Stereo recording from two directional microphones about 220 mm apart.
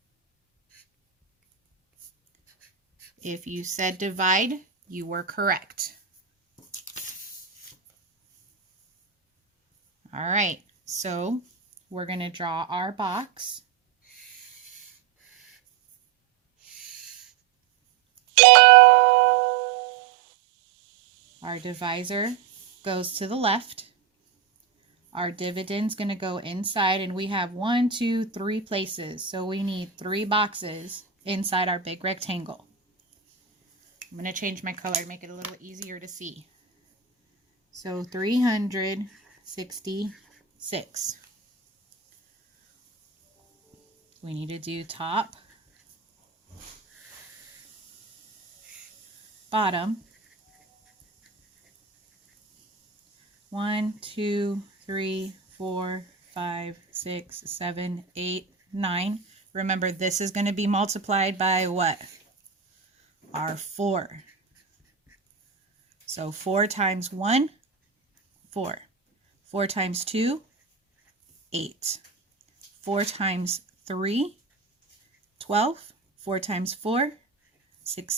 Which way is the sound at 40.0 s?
Centre (ahead or behind).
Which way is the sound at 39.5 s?
15° right (ahead or behind).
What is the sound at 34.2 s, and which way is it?
Speech, 35° right (ahead or behind).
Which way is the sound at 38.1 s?
15° right (ahead or behind).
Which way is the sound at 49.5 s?
25° right (ahead or behind).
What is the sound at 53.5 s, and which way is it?
Speech, 25° right (ahead or behind).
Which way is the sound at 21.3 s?
20° right (ahead or behind).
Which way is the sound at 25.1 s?
25° right (ahead or behind).